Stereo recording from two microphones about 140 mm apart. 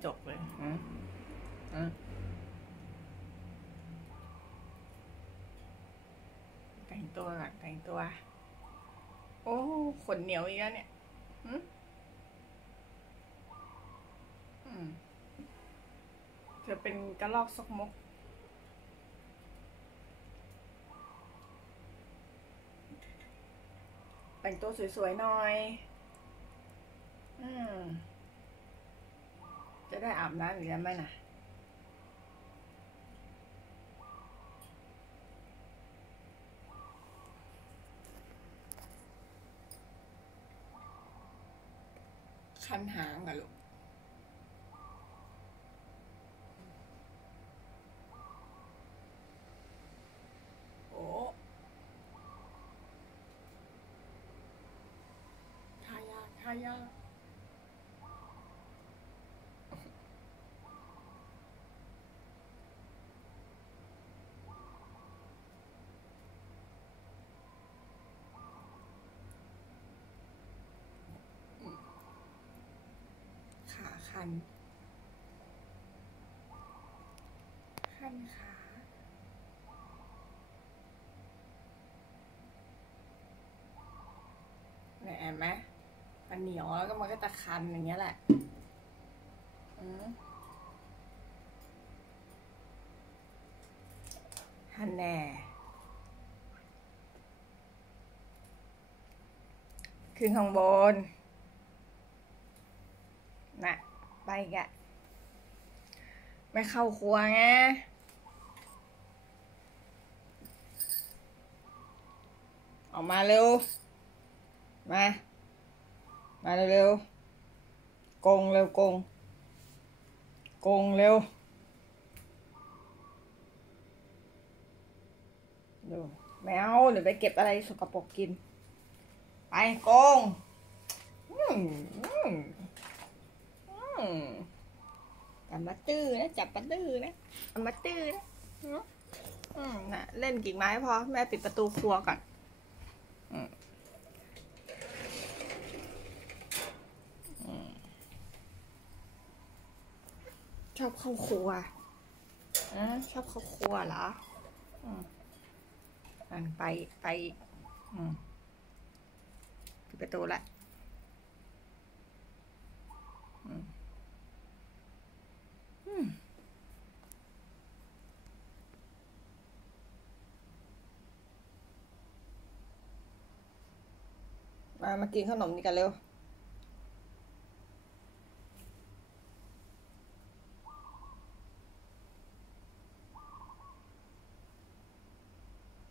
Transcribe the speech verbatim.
จบเลยอืมอืมแต่งตัวก่อนแต่งตัวโอ้ขนเหนียวอีกแล้วเนี่ยอืมอืมเธอเป็นกระรอกซกมกแต่งตัวสวยๆหน่อยอืมจะได้อาบน้ำอีกแล้วไหมนะคันหางอะลูกโอ้ทายากทายากขาคันคันขาเนี่ยเห็นไหมมันเหนียวแล้วก็มันก็จะคันอย่างเงี้ยแหละอืมฮันแน่ขึ้นข้างบนน่ะไปกะไม่เข้าครัวไงออกมาเร็วมามาเร็วๆโกงเร็วโกงโกงเร็วดูไม่เอาเดี๋ยวไปเก็บอะไรสกปรกกินไปโกงอืมอืมอืมจับมาตื้อนะจับมาตื้อนะจับมาตื้อนะอืมน่ะเล่นกิ่งไม้พอแม่ปิดประตูครัวก่อนอืมชอบเข้าครัวอ่ะชอบเข้าครัวเหรออืมอันไปไปอืมปิดประตูละอืมอืมมามากินขนมนี่กันเร็ว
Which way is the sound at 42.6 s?
55° right (ahead or behind).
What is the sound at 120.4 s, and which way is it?
Speech, 25° left (ahead or behind).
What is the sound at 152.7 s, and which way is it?
Speech, 30° left (ahead or behind).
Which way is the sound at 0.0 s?
20° right (ahead or behind).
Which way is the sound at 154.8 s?
25° right (ahead or behind).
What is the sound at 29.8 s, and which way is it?
A woman's voice, 25° right (ahead or behind).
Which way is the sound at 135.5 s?
25° left (ahead or behind).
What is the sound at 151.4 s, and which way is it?
Speech, 20° left (ahead or behind).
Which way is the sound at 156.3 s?
10° right (ahead or behind).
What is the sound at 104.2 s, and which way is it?
A woman's voice, 5° left (ahead or behind).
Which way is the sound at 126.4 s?
15° left (ahead or behind).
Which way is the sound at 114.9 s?
20° left (ahead or behind).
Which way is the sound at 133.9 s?
20° left (ahead or behind).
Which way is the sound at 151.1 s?
30° left (ahead or behind).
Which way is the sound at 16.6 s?
15° right (ahead or behind).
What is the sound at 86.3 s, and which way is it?
A woman's voice, 40° right (ahead or behind).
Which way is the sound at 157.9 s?
10° left (ahead or behind).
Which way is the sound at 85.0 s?
40° right (ahead or behind).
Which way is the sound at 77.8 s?
20° left (ahead or behind).